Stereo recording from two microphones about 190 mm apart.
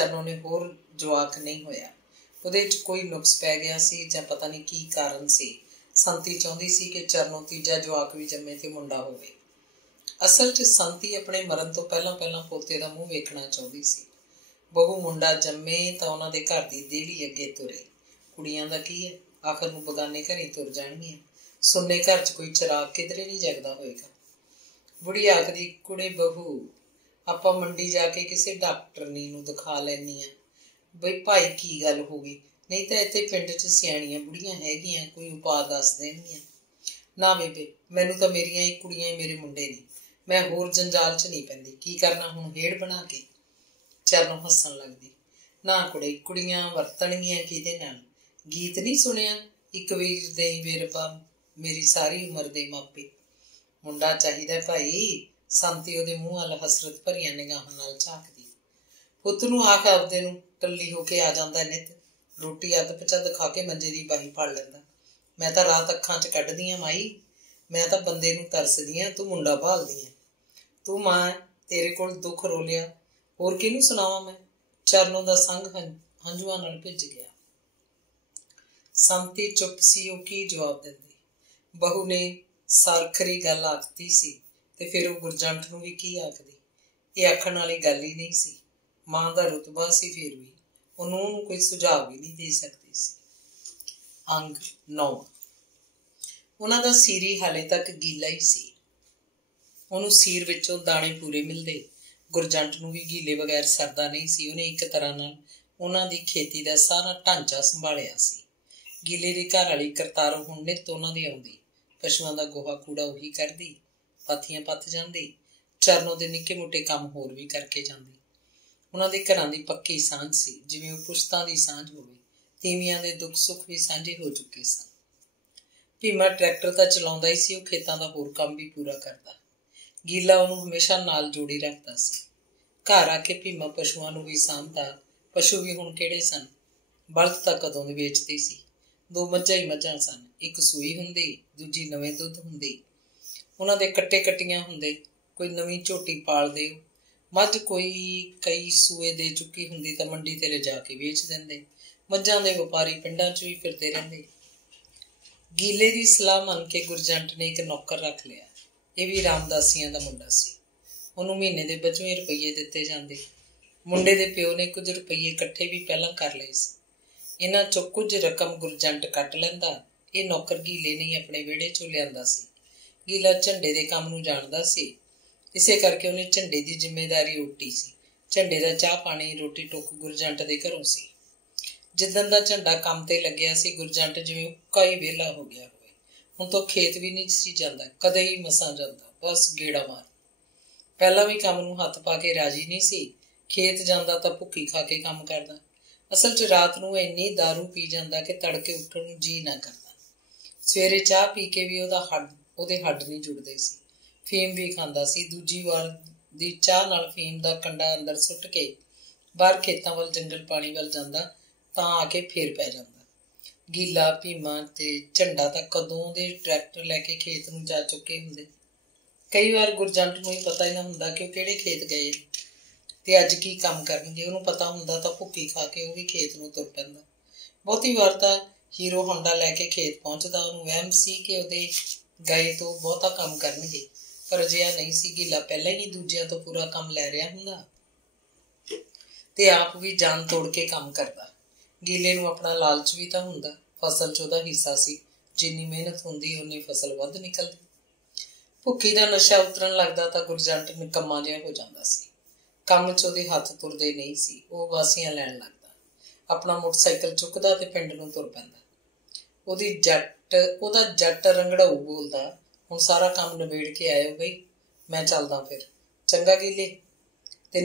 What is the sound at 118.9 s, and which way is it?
Speech, 55° right (ahead or behind).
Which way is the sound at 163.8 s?
55° right (ahead or behind).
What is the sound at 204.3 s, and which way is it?
Speech, 60° right (ahead or behind).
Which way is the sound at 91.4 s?
60° right (ahead or behind).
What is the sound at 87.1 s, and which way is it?
Speech, 50° right (ahead or behind).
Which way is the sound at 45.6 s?
50° right (ahead or behind).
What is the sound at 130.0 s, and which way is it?
Speech, 55° right (ahead or behind).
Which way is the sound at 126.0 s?
55° right (ahead or behind).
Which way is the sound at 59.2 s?
50° right (ahead or behind).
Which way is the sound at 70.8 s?
50° right (ahead or behind).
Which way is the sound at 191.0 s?
55° right (ahead or behind).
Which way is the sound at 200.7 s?
55° right (ahead or behind).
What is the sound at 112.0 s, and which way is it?
Speech, 55° right (ahead or behind).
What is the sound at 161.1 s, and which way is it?
Speech, 55° right (ahead or behind).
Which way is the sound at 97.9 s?
55° right (ahead or behind).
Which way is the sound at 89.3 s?
50° right (ahead or behind).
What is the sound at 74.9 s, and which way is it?
Speech, 55° right (ahead or behind).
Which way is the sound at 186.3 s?
55° right (ahead or behind).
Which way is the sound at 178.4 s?
55° right (ahead or behind).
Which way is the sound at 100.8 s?
60° right (ahead or behind).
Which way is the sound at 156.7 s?
55° right (ahead or behind).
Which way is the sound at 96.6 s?
45° right (ahead or behind).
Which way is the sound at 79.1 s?
55° right (ahead or behind).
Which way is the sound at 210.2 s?
60° right (ahead or behind).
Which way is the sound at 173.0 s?
50° right (ahead or behind).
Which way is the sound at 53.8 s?
50° right (ahead or behind).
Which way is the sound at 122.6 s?
55° right (ahead or behind).